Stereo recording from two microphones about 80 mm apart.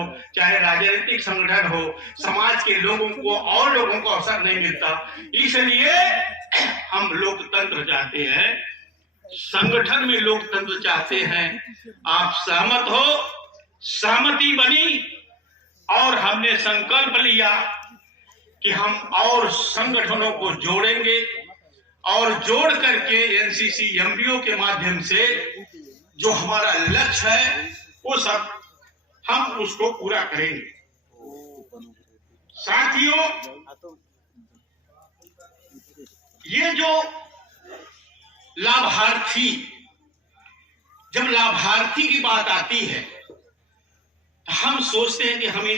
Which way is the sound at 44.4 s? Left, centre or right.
Centre.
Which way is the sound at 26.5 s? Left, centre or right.
Right.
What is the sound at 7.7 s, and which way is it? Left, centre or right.
A man's voice, right.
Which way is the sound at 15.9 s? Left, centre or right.
Left.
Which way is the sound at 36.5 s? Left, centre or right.
Centre.